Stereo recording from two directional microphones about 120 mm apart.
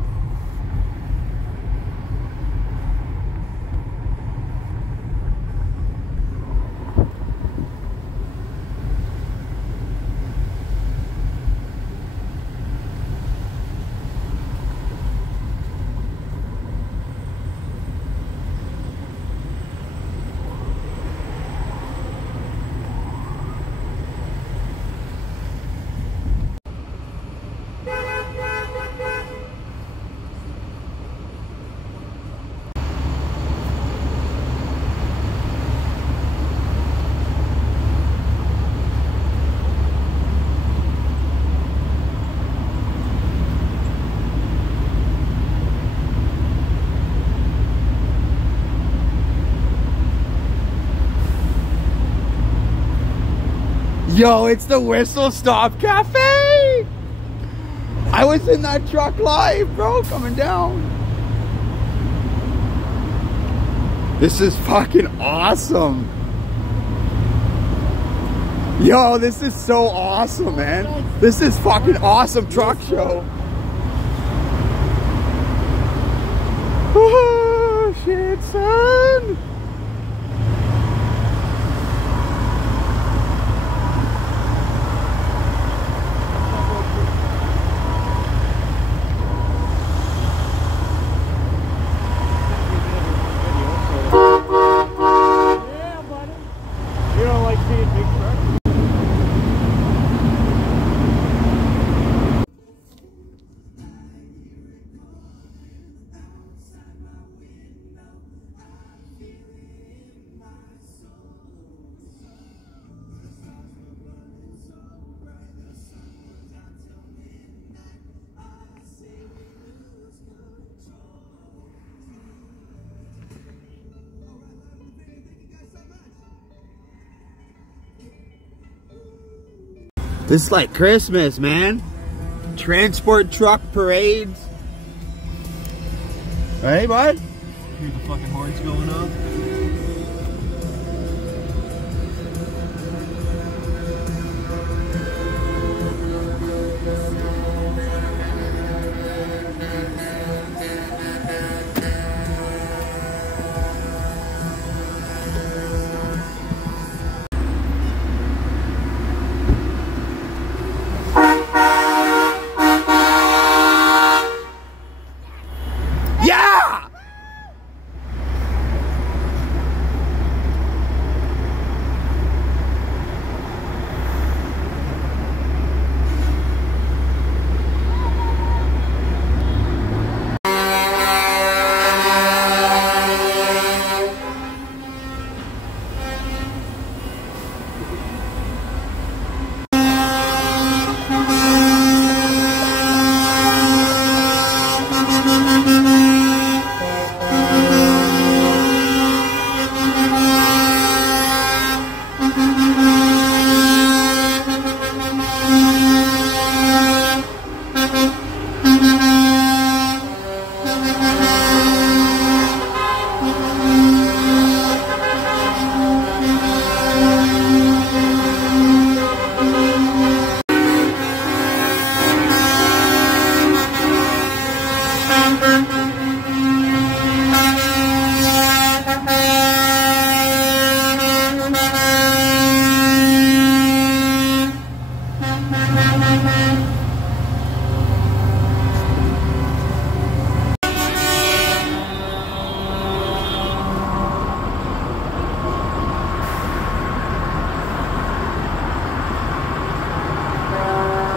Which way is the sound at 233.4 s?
Centre (ahead or behind).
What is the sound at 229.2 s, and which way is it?
Ship, 10° left (ahead or behind).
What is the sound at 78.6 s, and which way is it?
Speech, 15° left (ahead or behind).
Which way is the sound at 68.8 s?
20° right (ahead or behind).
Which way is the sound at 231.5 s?
Centre (ahead or behind).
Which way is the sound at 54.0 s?
15° right (ahead or behind).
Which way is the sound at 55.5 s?
10° left (ahead or behind).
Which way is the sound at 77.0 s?
5° left (ahead or behind).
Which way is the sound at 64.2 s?
10° right (ahead or behind).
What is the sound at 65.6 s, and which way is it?
Speech, 30° right (ahead or behind).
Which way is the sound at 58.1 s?
5° left (ahead or behind).